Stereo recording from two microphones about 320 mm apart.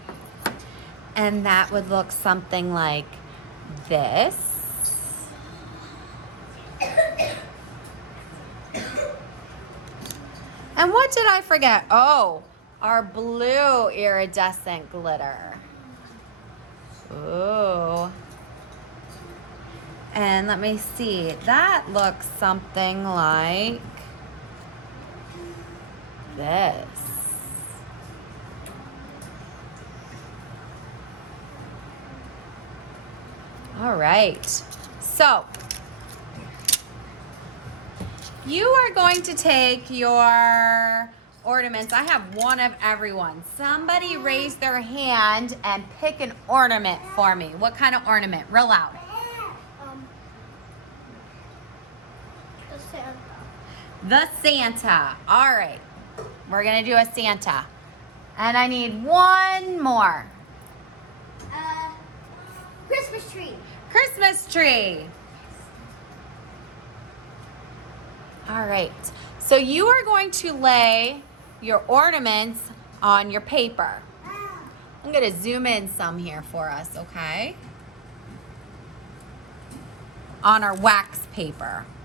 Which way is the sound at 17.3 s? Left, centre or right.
Right.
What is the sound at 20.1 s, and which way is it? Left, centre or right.
A woman's voice, right.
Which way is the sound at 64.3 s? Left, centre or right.
Right.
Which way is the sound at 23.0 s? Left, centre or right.
Centre.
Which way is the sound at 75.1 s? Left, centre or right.
Centre.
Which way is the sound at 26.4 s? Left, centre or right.
Centre.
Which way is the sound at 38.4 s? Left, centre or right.
Centre.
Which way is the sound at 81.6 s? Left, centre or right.
Centre.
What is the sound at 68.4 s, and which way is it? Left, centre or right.
A woman's voice, centre.